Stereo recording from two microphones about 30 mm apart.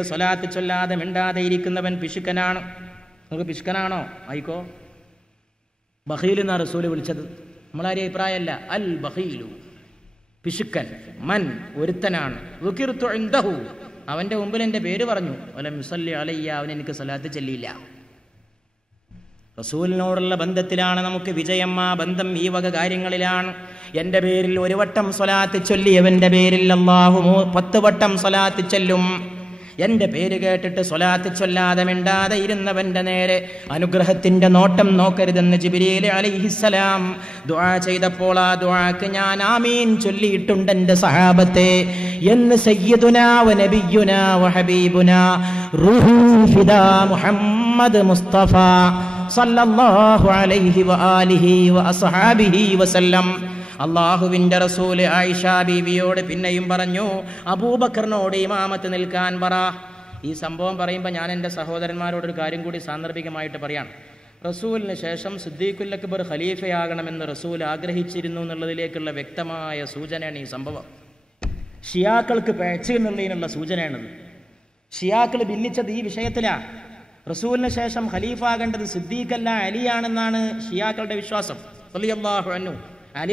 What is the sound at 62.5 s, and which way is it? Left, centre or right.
A man's voice, left.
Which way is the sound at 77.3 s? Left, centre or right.
Left.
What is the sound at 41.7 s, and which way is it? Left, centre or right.
Speech, left.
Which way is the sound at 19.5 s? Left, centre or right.
Left.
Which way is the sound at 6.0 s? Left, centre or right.
Left.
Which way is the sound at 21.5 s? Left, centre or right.
Left.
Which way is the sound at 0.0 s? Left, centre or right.
Left.